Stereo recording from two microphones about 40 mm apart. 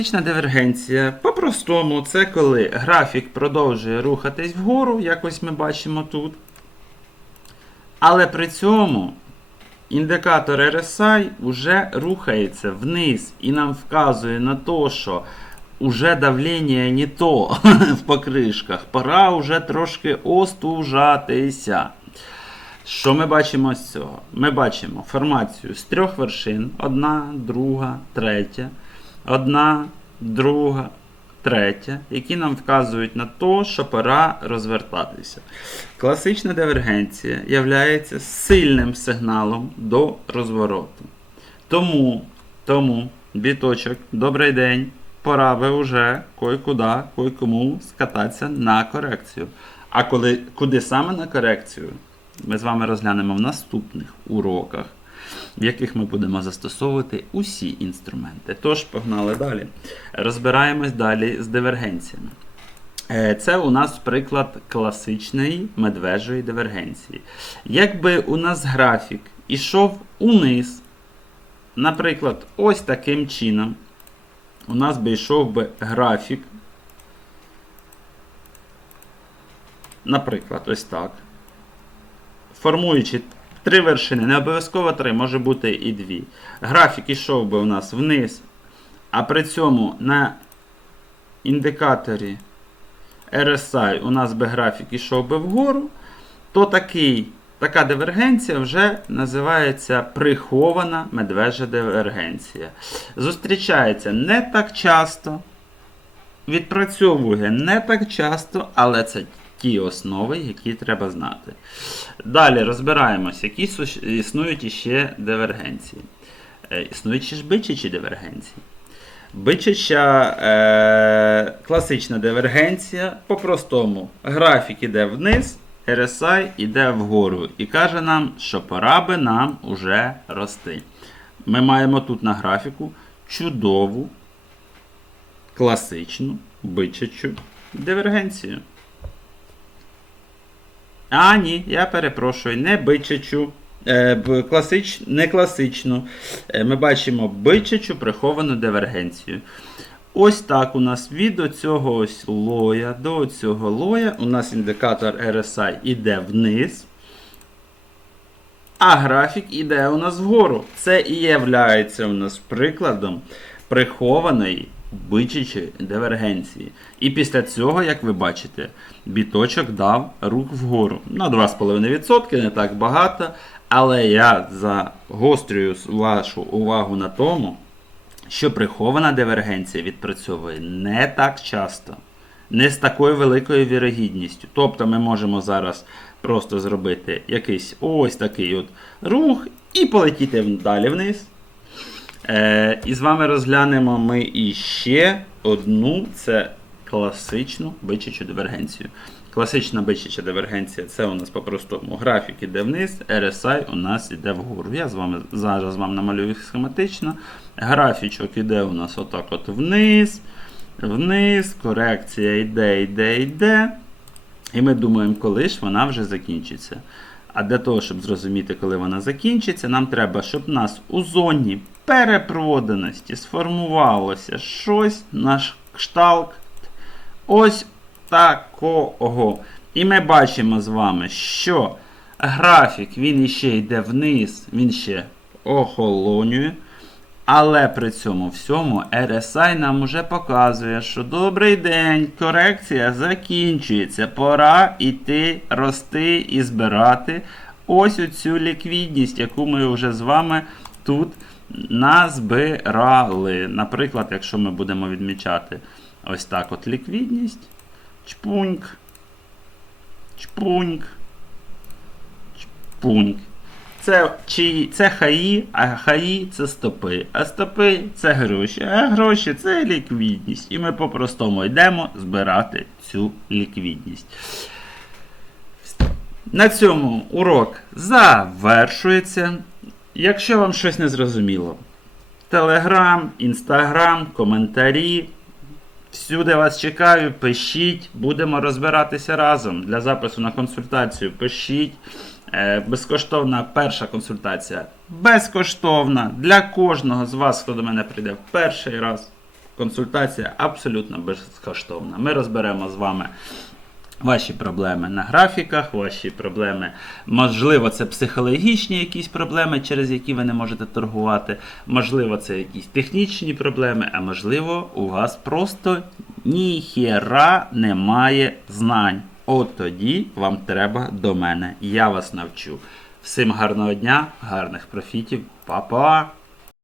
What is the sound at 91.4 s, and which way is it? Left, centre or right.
Speech, centre.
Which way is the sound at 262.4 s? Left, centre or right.
Centre.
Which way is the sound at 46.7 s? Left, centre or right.
Centre.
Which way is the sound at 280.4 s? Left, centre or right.
Centre.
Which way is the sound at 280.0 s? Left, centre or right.
Centre.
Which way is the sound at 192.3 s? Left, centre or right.
Centre.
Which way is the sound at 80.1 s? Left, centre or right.
Centre.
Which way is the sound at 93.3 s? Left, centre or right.
Centre.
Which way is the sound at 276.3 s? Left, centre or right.
Centre.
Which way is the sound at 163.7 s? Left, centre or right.
Centre.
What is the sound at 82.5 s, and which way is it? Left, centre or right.
Speech, centre.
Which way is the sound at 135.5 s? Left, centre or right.
Centre.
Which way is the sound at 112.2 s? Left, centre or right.
Centre.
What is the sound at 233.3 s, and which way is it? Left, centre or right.
Speech, centre.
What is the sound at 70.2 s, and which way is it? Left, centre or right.
Speech, centre.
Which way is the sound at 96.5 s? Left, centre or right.
Centre.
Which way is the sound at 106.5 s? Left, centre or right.
Centre.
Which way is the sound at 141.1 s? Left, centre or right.
Centre.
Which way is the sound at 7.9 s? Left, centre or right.
Centre.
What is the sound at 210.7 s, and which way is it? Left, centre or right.
Speech, centre.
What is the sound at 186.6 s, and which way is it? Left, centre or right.
Speech, centre.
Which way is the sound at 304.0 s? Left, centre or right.
Centre.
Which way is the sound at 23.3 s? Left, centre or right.
Centre.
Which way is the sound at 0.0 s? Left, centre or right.
Centre.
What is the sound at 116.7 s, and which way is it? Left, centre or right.
Speech, centre.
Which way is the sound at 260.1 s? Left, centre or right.
Centre.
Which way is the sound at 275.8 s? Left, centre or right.
Centre.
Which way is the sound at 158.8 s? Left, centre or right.
Centre.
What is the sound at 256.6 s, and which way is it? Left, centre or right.
Speech, centre.